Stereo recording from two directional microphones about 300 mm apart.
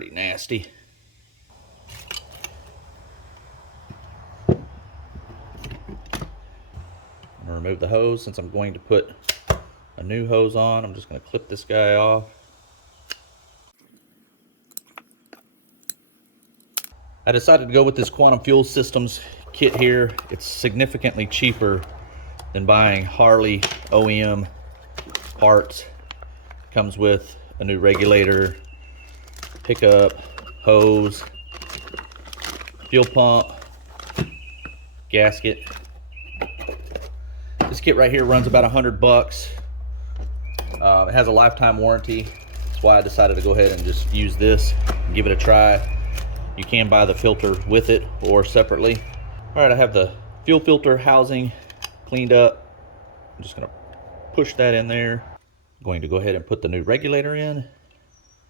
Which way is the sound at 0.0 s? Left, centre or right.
Right.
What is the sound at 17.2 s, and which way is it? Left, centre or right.
Speech, right.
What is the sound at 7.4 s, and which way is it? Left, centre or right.
Speech, right.